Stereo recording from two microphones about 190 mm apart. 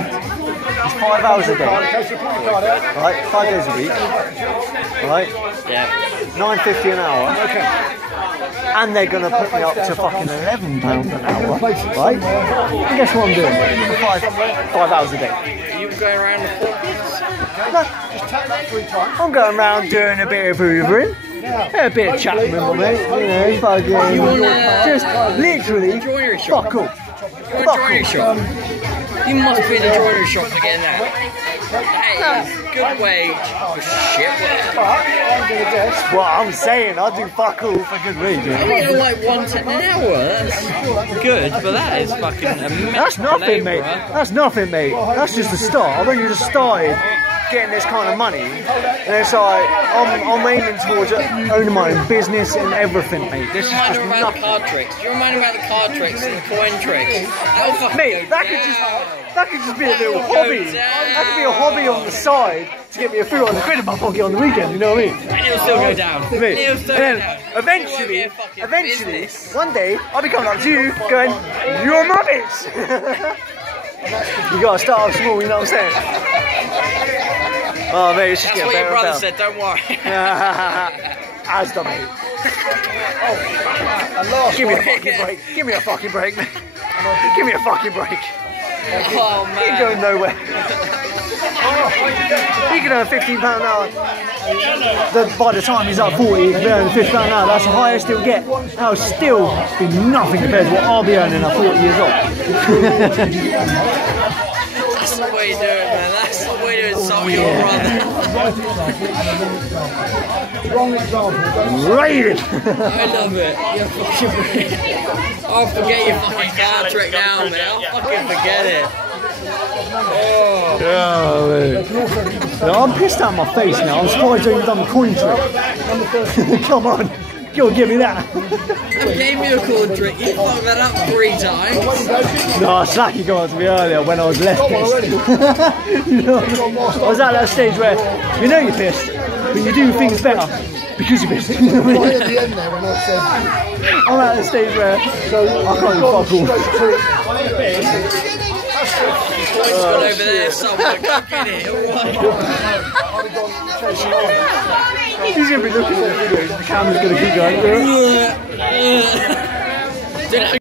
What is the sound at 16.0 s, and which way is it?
Speech, 45° right (ahead or behind).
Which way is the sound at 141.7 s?
10° right (ahead or behind).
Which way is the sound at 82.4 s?
55° right (ahead or behind).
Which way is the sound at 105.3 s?
50° right (ahead or behind).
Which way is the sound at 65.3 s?
40° right (ahead or behind).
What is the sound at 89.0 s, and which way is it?
Speech, 45° right (ahead or behind).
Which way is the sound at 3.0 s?
15° right (ahead or behind).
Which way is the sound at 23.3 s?
15° right (ahead or behind).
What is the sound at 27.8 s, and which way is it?
Speech, 55° right (ahead or behind).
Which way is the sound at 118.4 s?
55° right (ahead or behind).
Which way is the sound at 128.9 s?
55° right (ahead or behind).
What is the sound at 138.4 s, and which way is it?
Speech, 10° right (ahead or behind).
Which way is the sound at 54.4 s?
45° right (ahead or behind).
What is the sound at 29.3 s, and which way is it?
Speech, 50° right (ahead or behind).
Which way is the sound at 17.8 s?
15° right (ahead or behind).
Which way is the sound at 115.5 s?
50° right (ahead or behind).